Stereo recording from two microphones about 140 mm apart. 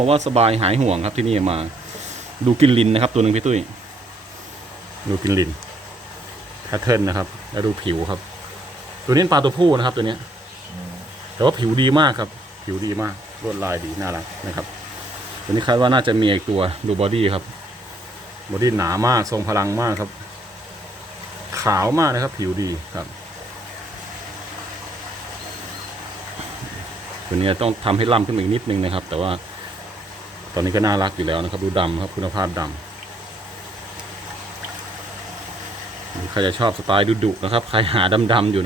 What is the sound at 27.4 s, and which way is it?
Speech, 40° right (ahead or behind).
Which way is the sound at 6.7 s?
25° right (ahead or behind).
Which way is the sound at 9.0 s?
25° right (ahead or behind).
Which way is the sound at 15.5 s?
30° right (ahead or behind).